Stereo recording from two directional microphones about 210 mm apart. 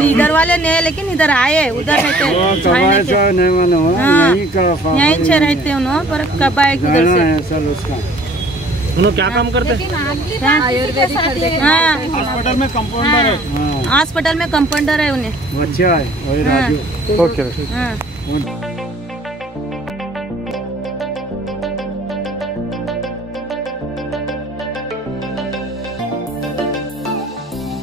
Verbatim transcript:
इधर वाले नहीं है, लेकिन इधर आए उधर रहते यहीं से रहते उन्होंने, पर कब आए उधर से। उन्होंने क्या काम करते हैं? आयुर्वेदिक हॉस्पिटल में कंपाउंडर है। हॉस्पिटल में कंपाउंडर है उन्हें। अच्छा है। ओके।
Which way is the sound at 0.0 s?
10° left (ahead or behind).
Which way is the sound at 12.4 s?
35° left (ahead or behind).